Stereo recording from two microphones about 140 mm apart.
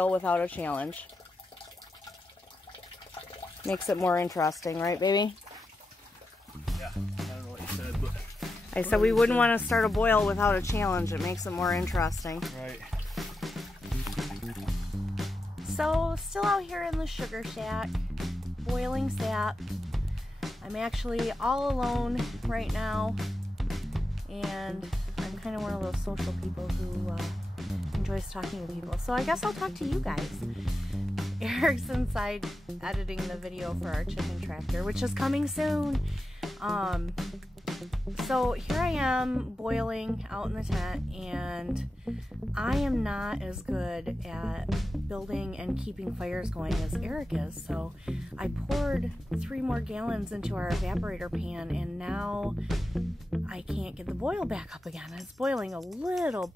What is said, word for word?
without a challenge. Makes it more interesting, right, baby? Yeah, I don't know what you said, but... I said we wouldn't want to start a boil without a challenge. It makes it more interesting. Right. So, still out here in the sugar shack, boiling sap. I'm actually all alone right now, and I'm kind of one of those social people who uh, enjoys talking to people. So I guess I'll talk to you guys. Eric's inside editing the video for our chicken tractor, which is coming soon. Um, so here I am boiling out in the tent, and I am not as good at building and keeping fires going as Eric is. So I poured three more gallons into our evaporator pan, and now I can't get the boil back up again. It's boiling a little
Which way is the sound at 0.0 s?
10° left (ahead or behind).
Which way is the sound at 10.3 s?
15° left (ahead or behind).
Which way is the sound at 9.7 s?
5° left (ahead or behind).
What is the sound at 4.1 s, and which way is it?
Speech, 20° left (ahead or behind).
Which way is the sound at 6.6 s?
Centre (ahead or behind).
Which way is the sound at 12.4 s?
Centre (ahead or behind).